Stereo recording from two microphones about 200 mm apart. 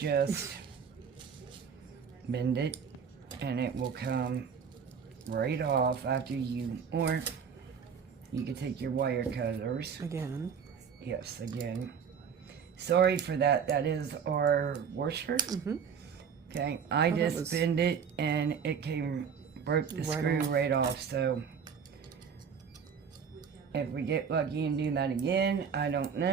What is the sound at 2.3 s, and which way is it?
Speech, 55° right (ahead or behind).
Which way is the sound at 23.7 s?
55° right (ahead or behind).